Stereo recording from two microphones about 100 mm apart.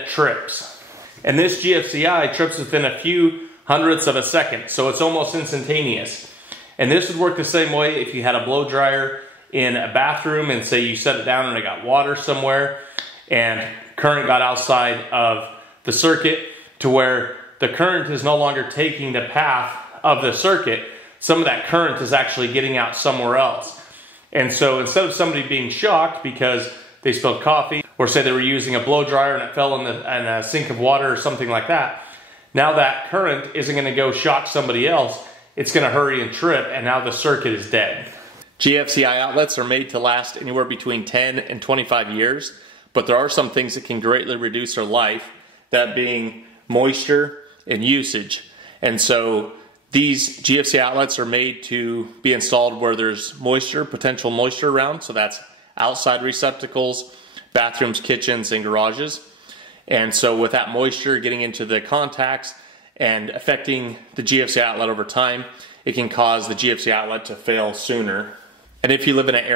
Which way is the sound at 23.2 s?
20° right (ahead or behind).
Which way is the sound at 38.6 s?
55° right (ahead or behind).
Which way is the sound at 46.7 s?
55° right (ahead or behind).